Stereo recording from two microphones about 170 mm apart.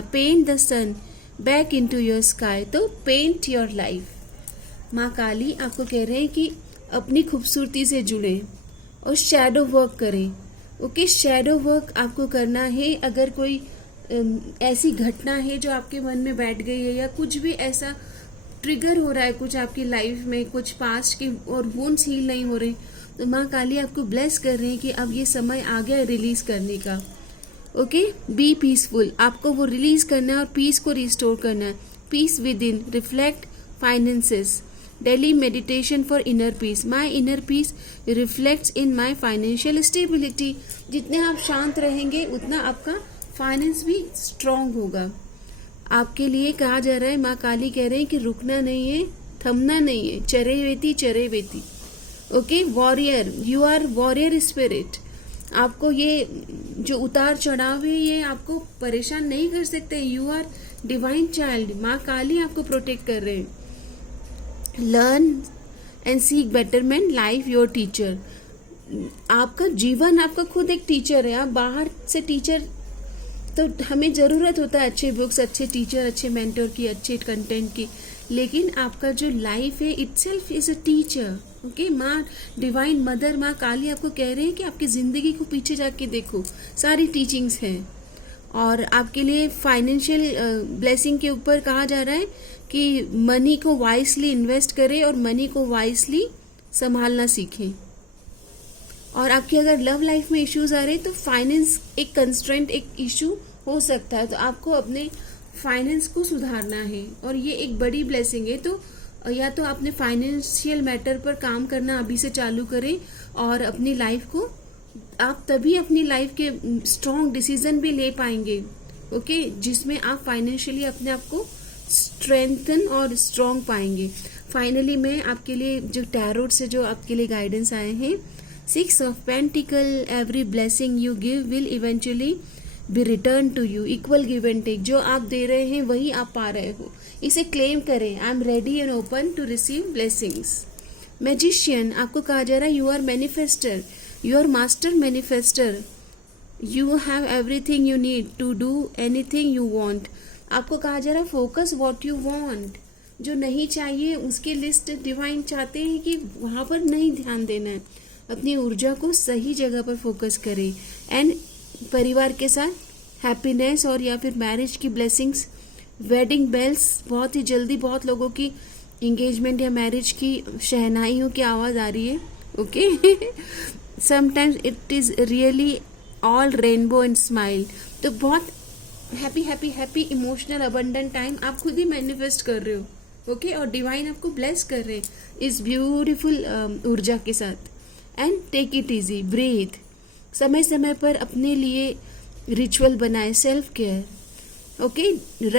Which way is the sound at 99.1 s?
60° left (ahead or behind).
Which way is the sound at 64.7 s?
60° left (ahead or behind).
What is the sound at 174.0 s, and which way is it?
A woman's voice, 65° left (ahead or behind).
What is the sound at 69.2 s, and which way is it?
A woman's voice, 50° left (ahead or behind).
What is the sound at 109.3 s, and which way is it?
A woman's voice, 60° left (ahead or behind).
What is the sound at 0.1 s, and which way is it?
A woman's voice, 60° left (ahead or behind).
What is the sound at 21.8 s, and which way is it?
A woman's voice, 65° left (ahead or behind).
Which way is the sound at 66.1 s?
60° left (ahead or behind).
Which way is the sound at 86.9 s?
55° left (ahead or behind).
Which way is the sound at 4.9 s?
65° left (ahead or behind).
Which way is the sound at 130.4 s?
60° left (ahead or behind).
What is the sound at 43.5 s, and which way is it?
A woman's voice, 60° left (ahead or behind).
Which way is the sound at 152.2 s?
55° left (ahead or behind).